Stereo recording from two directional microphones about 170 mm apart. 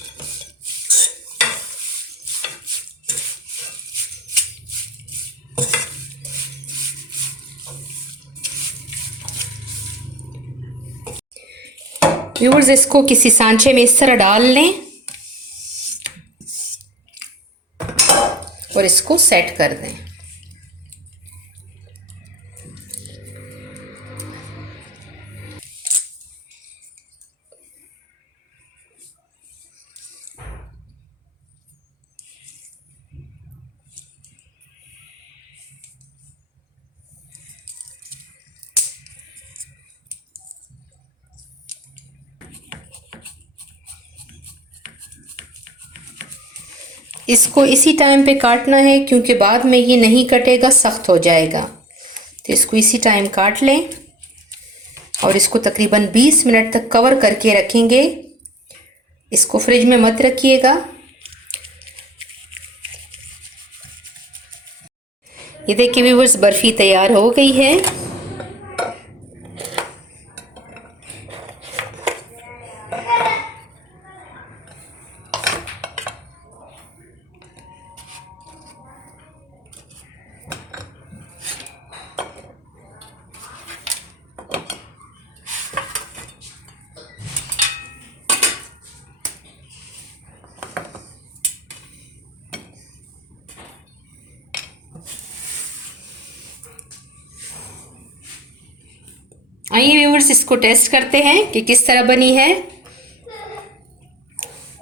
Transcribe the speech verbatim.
Viewers, इसको किसी सांचे में इस तरह डाल लें और इसको सेट कर दें। इसको इसी टाइम पे काटना है क्योंकि बाद में ये नहीं कटेगा, सख्त हो जाएगा। तो इसको इसी टाइम काट लें और इसको तकरीबन बीस मिनट तक कवर करके रखेंगे। इसको फ्रिज में मत रखिएगा। ये देखिए व्यूअर्स, बर्फ़ी तैयार हो गई है। आइए व्यूअर्स, इसको टेस्ट करते हैं कि किस तरह बनी है।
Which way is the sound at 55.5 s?
25° right (ahead or behind).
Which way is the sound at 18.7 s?
70° right (ahead or behind).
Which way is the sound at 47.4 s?
25° right (ahead or behind).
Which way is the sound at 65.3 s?
45° right (ahead or behind).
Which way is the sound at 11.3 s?
75° right (ahead or behind).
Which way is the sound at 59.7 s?
50° right (ahead or behind).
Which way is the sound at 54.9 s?
25° right (ahead or behind).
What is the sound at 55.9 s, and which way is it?
Speech, 55° right (ahead or behind).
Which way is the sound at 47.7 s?
45° right (ahead or behind).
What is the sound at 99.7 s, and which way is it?
A woman's voice, 60° right (ahead or behind).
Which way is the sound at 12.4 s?
75° right (ahead or behind).